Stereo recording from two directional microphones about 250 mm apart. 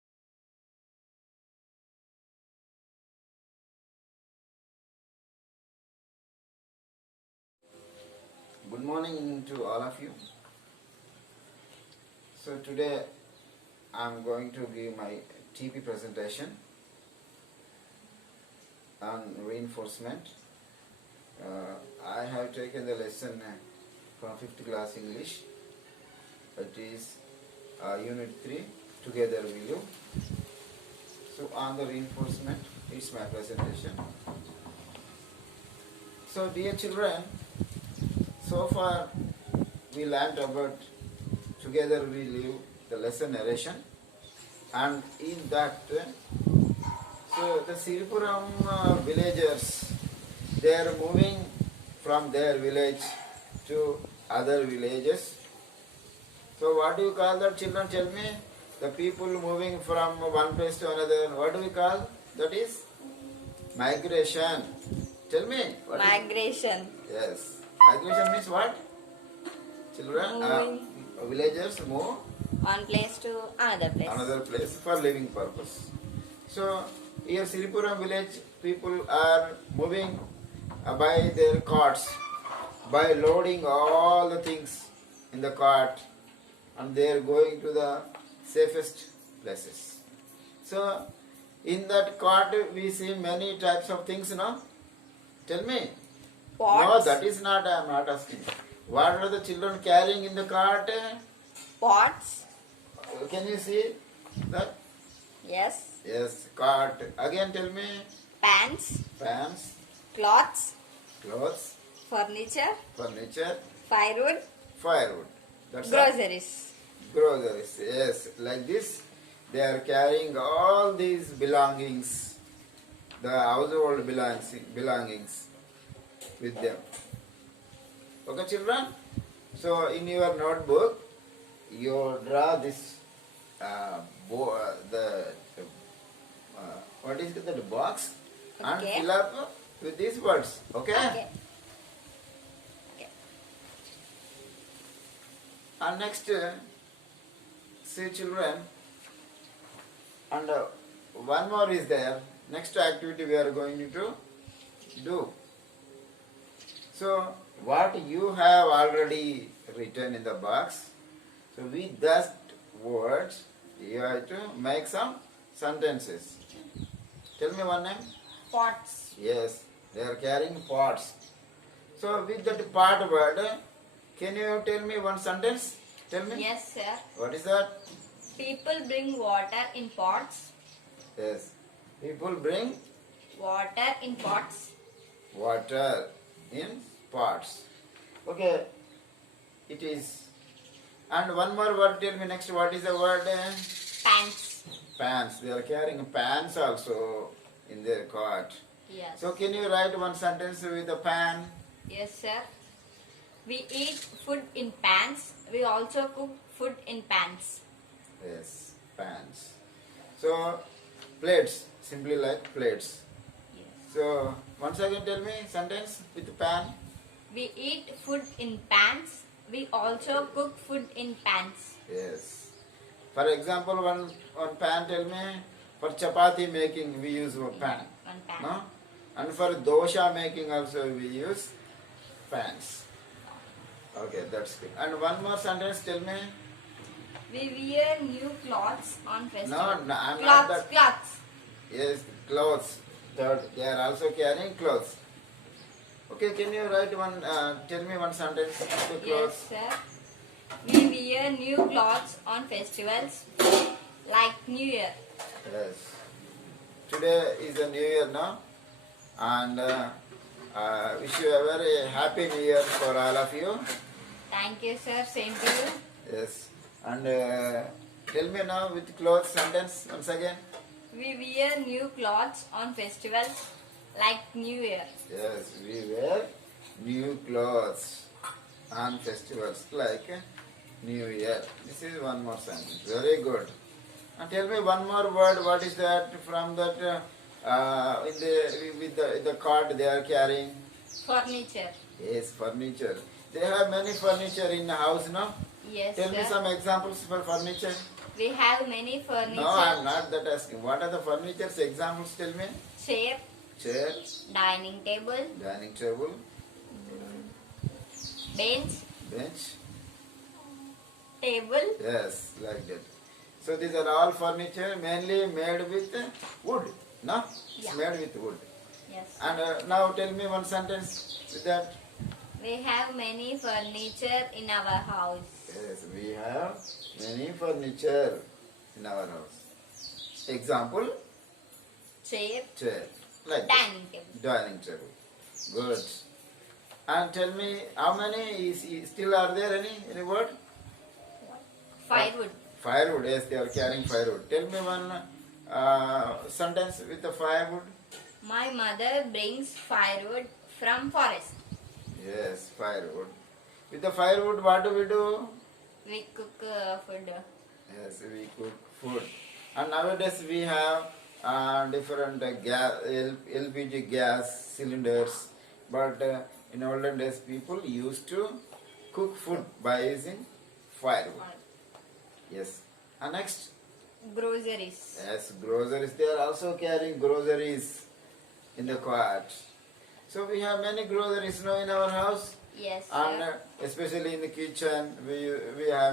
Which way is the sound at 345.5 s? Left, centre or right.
Centre.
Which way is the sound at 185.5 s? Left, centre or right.
Centre.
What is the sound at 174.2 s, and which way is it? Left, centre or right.
Speech, centre.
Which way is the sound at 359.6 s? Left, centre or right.
Centre.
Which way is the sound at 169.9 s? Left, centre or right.
Centre.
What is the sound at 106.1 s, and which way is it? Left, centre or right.
Speech, centre.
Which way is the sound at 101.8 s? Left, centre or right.
Left.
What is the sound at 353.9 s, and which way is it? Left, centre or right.
Speech, centre.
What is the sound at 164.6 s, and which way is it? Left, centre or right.
Speech, centre.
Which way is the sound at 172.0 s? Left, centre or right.
Centre.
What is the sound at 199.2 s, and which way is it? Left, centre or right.
Speech, centre.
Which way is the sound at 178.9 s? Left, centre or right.
Left.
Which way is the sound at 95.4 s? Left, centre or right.
Centre.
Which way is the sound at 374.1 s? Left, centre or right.
Left.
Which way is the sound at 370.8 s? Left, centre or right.
Centre.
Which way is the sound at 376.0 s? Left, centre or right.
Centre.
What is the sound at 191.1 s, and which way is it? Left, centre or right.
Speech, centre.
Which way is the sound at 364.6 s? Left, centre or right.
Centre.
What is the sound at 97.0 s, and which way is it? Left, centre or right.
Speech, centre.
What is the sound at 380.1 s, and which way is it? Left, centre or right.
Speech, centre.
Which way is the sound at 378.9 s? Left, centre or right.
Centre.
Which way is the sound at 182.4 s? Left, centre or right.
Centre.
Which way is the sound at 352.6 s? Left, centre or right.
Centre.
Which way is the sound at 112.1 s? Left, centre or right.
Left.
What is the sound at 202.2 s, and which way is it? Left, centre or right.
A woman's voice, left.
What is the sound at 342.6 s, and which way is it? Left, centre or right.
Speech, centre.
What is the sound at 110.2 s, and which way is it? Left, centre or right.
A woman's voice, left.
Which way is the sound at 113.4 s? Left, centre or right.
Centre.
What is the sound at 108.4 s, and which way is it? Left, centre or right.
A woman's voice, left.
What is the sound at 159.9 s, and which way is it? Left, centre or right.
Speech, centre.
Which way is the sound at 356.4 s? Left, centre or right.
Left.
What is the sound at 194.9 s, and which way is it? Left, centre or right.
Speech, centre.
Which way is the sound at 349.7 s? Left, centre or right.
Left.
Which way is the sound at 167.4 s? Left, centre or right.
Centre.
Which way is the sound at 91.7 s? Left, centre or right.
Centre.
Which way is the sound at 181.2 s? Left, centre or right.
Centre.